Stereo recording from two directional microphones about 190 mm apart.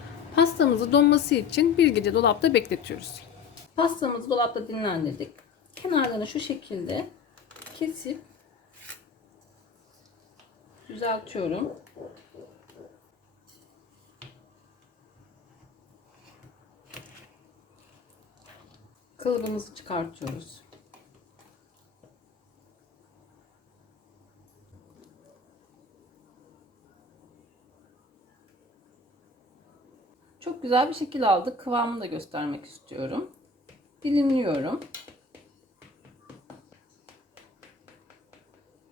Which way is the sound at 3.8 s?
25° left (ahead or behind).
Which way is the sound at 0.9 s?
60° left (ahead or behind).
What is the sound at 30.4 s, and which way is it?
Speech, 30° right (ahead or behind).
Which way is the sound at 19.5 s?
30° left (ahead or behind).